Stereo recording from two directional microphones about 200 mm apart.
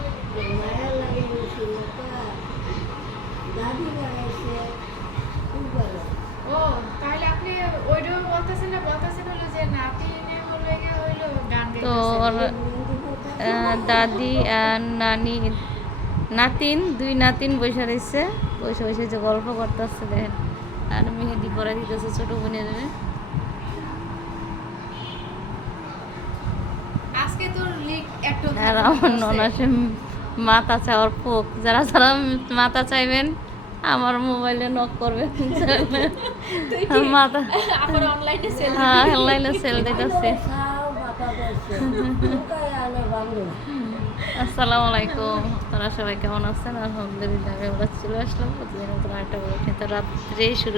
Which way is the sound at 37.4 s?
30° right (ahead or behind).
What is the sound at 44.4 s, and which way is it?
A woman's voice, 5° left (ahead or behind).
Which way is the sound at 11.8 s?
5° left (ahead or behind).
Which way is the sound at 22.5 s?
Centre (ahead or behind).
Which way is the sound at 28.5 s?
10° left (ahead or behind).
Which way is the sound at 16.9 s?
10° left (ahead or behind).